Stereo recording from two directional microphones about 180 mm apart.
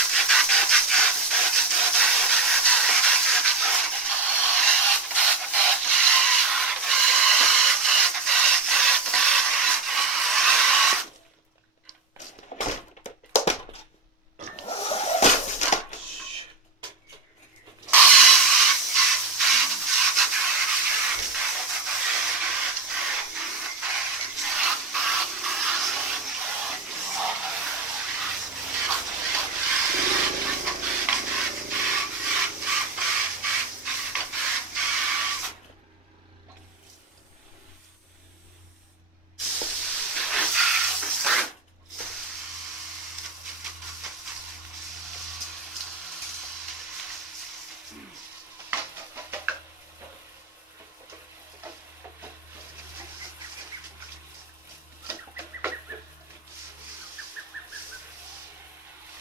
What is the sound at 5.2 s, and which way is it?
Rub, 5° left (ahead or behind).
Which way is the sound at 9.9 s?
Centre (ahead or behind).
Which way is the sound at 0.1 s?
5° left (ahead or behind).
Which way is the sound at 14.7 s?
35° left (ahead or behind).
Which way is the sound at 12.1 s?
40° left (ahead or behind).